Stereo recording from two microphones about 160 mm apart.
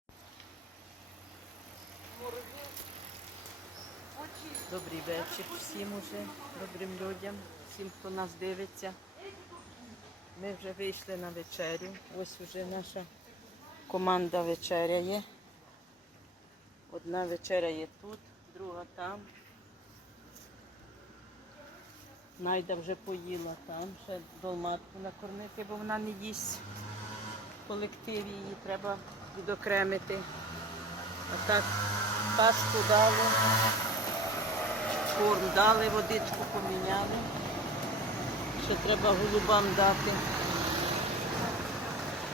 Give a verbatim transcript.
Добрий вечір всім уже, добрим людям, всім, хто нас дивиться. Ми вже вийшли на вечерю. Ось вже наша команда вечеряє. Одна вечеря є тут, друга там. Найда вже поїла там, ще долматку накормити, бо вона не їсть в колективі, її треба відокремити. А так кашку дали, корм дали, водичку поміняли. Ще треба голубам дати.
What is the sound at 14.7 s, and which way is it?
Speech, 20° left (ahead or behind).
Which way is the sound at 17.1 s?
25° left (ahead or behind).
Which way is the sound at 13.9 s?
10° left (ahead or behind).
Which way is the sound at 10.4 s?
10° left (ahead or behind).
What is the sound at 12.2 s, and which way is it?
Speech, 55° left (ahead or behind).